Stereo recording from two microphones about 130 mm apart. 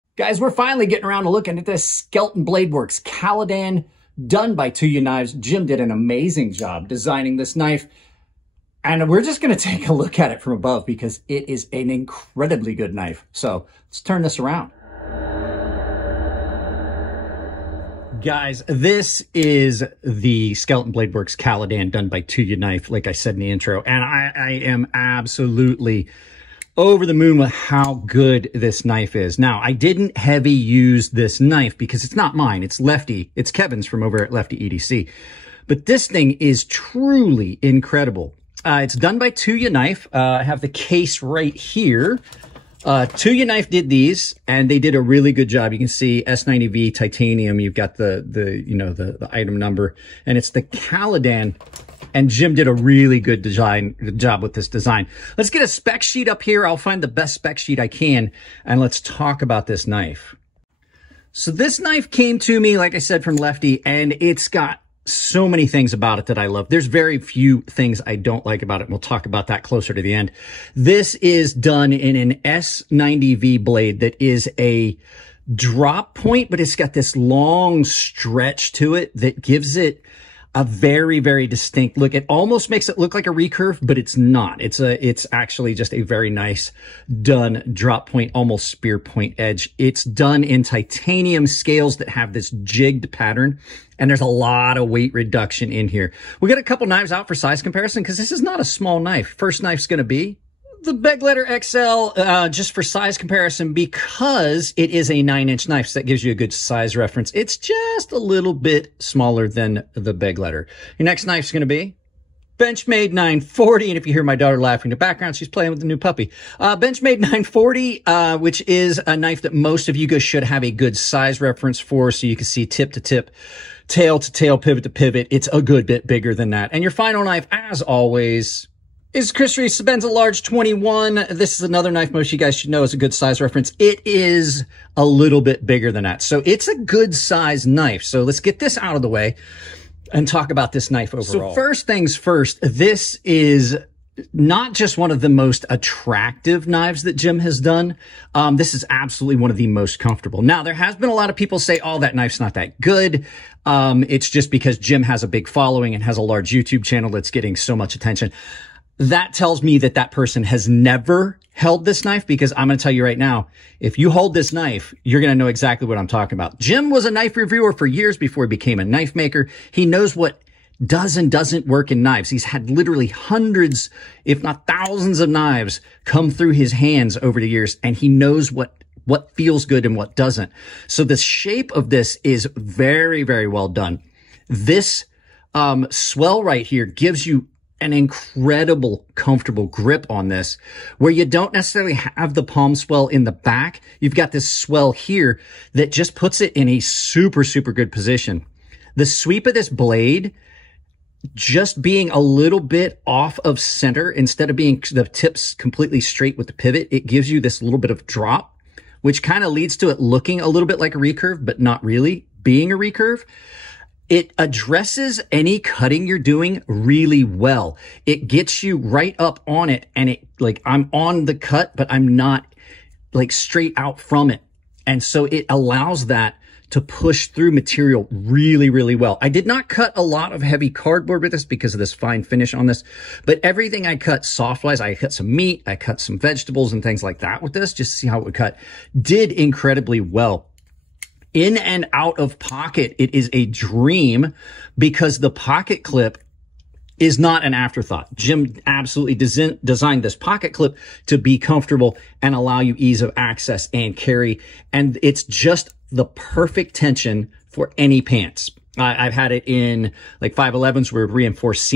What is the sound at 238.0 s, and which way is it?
Speech, 15° left (ahead or behind).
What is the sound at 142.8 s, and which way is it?
Speech, 10° left (ahead or behind).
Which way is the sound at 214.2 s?
10° left (ahead or behind).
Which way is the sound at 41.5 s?
15° left (ahead or behind).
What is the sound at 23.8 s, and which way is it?
Speech, 15° left (ahead or behind).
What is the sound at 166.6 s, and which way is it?
Speech, 5° left (ahead or behind).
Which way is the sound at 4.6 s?
5° right (ahead or behind).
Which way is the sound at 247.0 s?
Centre (ahead or behind).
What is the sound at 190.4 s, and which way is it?
Speech, 10° left (ahead or behind).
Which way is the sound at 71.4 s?
15° left (ahead or behind).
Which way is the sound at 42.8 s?
Centre (ahead or behind).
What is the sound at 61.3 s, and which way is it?
Speech, 10° left (ahead or behind).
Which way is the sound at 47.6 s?
15° left (ahead or behind).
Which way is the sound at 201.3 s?
10° left (ahead or behind).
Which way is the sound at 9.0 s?
5° right (ahead or behind).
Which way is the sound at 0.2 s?
5° right (ahead or behind).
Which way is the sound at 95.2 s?
10° left (ahead or behind).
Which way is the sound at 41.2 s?
5° right (ahead or behind).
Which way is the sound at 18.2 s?
15° left (ahead or behind).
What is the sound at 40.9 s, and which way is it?
Speech, 10° left (ahead or behind).